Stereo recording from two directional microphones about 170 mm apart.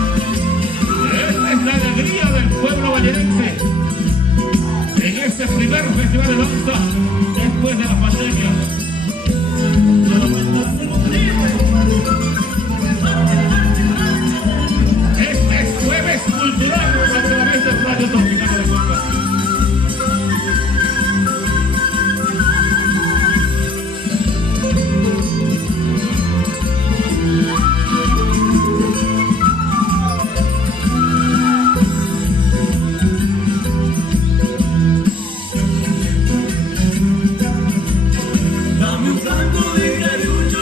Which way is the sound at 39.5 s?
30° right (ahead or behind).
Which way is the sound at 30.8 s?
30° right (ahead or behind).